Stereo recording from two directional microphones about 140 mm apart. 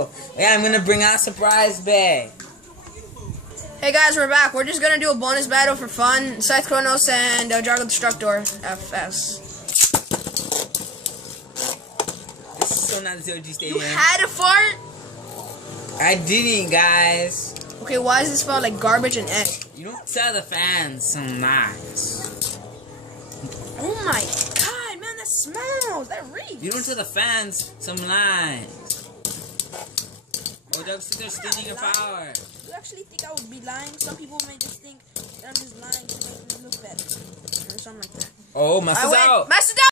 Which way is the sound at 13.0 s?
90° left.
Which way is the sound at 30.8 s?
90° left.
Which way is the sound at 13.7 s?
Centre (ahead or behind).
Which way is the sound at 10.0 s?
40° left (ahead or behind).